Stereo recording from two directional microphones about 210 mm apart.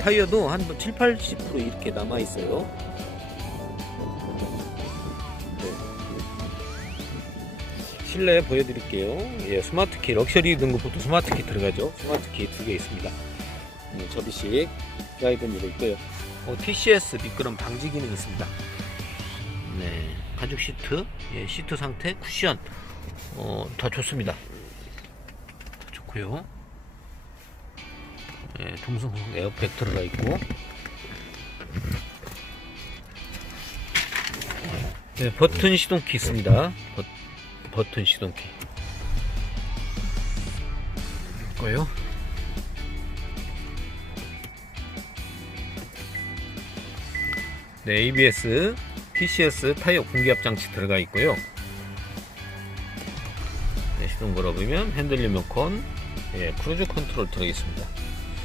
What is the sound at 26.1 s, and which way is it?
Speech, centre (ahead or behind).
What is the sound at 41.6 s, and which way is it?
Speech, 15° right (ahead or behind).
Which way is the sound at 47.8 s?
5° right (ahead or behind).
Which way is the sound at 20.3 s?
5° right (ahead or behind).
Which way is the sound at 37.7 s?
5° right (ahead or behind).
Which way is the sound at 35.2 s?
10° right (ahead or behind).